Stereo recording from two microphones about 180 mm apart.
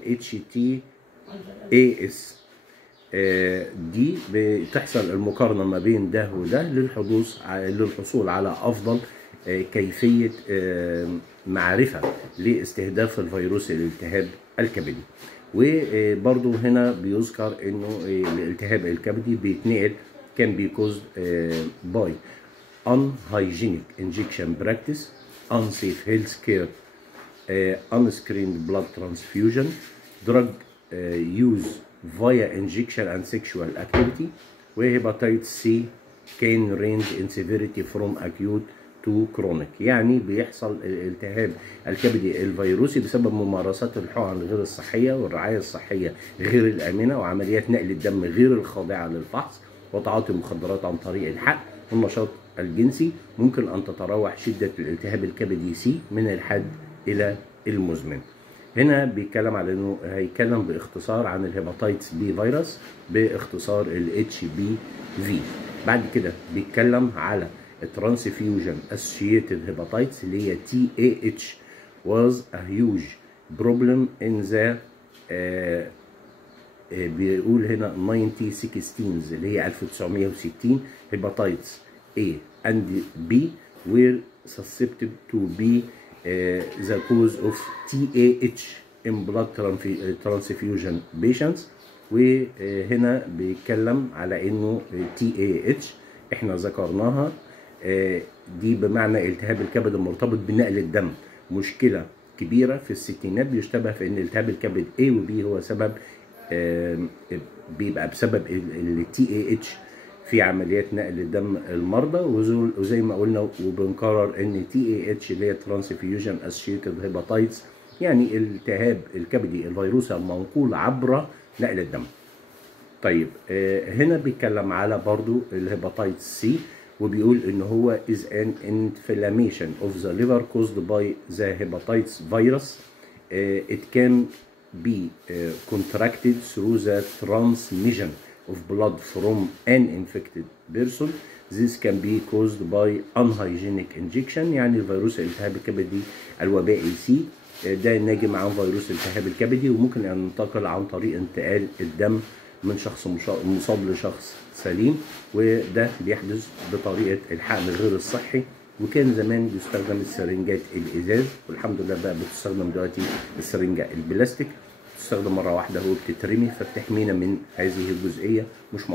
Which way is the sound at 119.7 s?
10° right (ahead or behind).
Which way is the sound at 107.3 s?
25° right (ahead or behind).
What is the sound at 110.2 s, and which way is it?
Speech, 20° right (ahead or behind).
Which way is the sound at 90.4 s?
25° right (ahead or behind).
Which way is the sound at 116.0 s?
20° left (ahead or behind).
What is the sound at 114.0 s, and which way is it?
Speech, 25° right (ahead or behind).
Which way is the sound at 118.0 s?
25° right (ahead or behind).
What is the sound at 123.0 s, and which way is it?
Speech, 20° right (ahead or behind).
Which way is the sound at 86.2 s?
25° right (ahead or behind).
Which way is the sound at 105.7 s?
15° right (ahead or behind).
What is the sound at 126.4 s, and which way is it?
Speech, 20° right (ahead or behind).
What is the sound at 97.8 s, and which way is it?
Speech, 25° right (ahead or behind).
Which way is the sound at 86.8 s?
10° right (ahead or behind).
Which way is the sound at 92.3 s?
20° right (ahead or behind).